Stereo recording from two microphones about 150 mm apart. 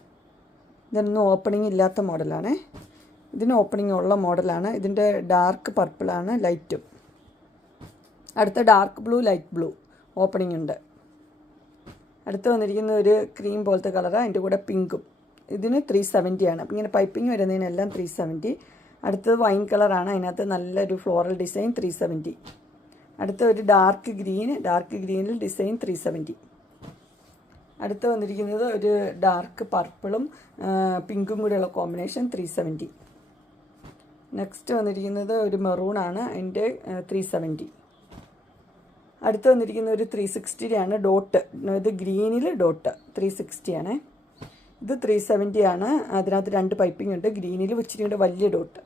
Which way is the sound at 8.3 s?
15° left (ahead or behind).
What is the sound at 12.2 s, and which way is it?
Speech, 15° left (ahead or behind).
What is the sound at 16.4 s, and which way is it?
Speech, 15° left (ahead or behind).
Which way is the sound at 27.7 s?
15° left (ahead or behind).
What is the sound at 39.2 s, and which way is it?
A woman's voice, 15° left (ahead or behind).